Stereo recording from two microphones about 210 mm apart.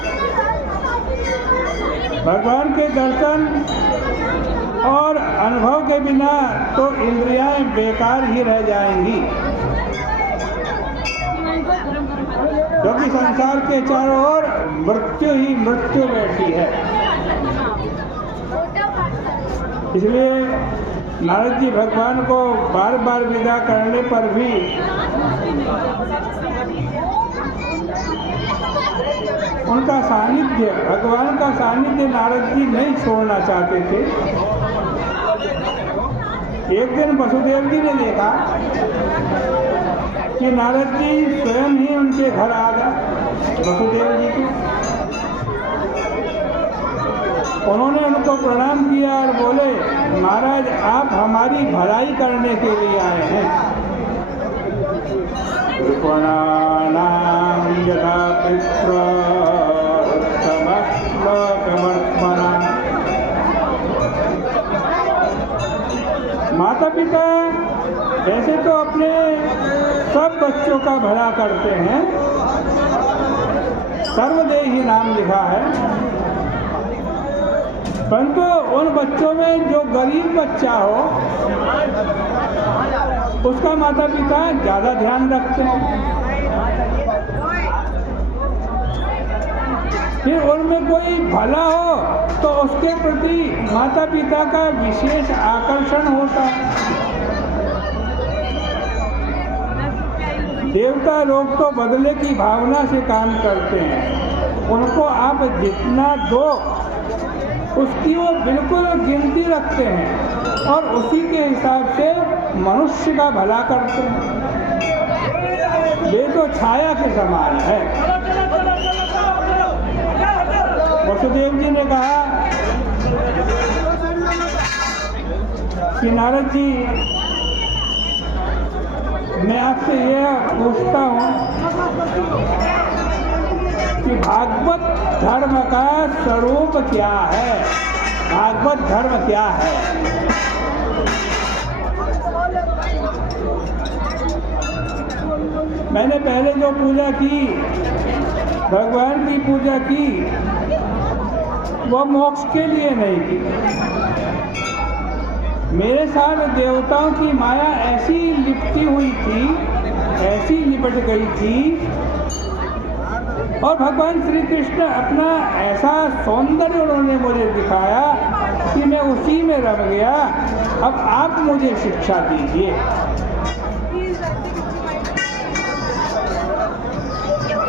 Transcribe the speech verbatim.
भगवान के दर्शन और अनुभव के बिना तो इंद्रियां बेकार ही रह जाएंगी, क्योंकि संसार के चारों ओर मृत्यु ही मृत्यु बैठी है। इसलिए नारद जी भगवान को बार बार विदा करने पर भी उनका सानिध्य, भगवान का सानिध्य नारद जी नहीं छोड़ना चाहते थे। एक दिन वसुदेव जी ने देखा कि नारद जी स्वयं ही उनके घर आ गए वसुदेव जी के। उन्होंने उनको प्रणाम किया और बोले, महाराज आप हमारी भलाई करने के लिए आए हैं। कृपणानां यथा पित्रा माता पिता जैसे तो अपने सब बच्चों का भला करते हैं, सर्वदेही नाम लिखा है, परंतु उन बच्चों में जो गरीब बच्चा हो उसका माता पिता ज़्यादा ध्यान रखते हैं। फिर उनमें कोई भला हो तो उसके प्रति माता पिता का विशेष आकर्षण होता है। देवता लोग तो बदले की भावना से काम करते हैं, उनको आप जितना दो उसकी वो बिल्कुल गिनती रखते हैं और उसी के हिसाब से मनुष्य का भला करते हैं। ये तो छाया के समान है। वसुदेव जी ने कहा कि नारद जी मैं आपसे यह पूछता हूँ कि भागवत धर्म का स्वरूप क्या है? भागवत धर्म क्या है? मैंने पहले जो पूजा की, भगवान की पूजा की, वह मोक्ष के लिए नहीं की। मेरे साथ देवताओं की माया ऐसी लिपटी हुई थी, ऐसी लिपट गई थी, और भगवान श्री कृष्ण अपना ऐसा सौंदर्य उन्होंने मुझे दिखाया कि मैं उसी में रम गया। अब आप मुझे शिक्षा दीजिए।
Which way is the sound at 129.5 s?
15° left (ahead or behind).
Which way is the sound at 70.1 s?
15° left (ahead or behind).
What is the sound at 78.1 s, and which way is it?
A man's voice, 15° left (ahead or behind).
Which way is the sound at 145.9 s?
15° left (ahead or behind).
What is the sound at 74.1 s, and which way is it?
A man's voice, 15° left (ahead or behind).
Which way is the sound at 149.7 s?
15° right (ahead or behind).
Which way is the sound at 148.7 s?
15° left (ahead or behind).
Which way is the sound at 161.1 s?
15° left (ahead or behind).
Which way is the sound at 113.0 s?
15° left (ahead or behind).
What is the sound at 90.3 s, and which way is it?
A man's voice, 15° left (ahead or behind).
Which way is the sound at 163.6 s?
15° left (ahead or behind).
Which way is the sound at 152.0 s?
10° left (ahead or behind).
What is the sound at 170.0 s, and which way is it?
A man's voice, 15° left (ahead or behind).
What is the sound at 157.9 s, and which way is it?
A man's voice, 15° left (ahead or behind).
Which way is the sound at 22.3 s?
15° left (ahead or behind).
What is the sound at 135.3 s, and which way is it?
A man's voice, 15° left (ahead or behind).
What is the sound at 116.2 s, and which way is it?
Speech, 15° left (ahead or behind).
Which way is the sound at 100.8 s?
15° left (ahead or behind).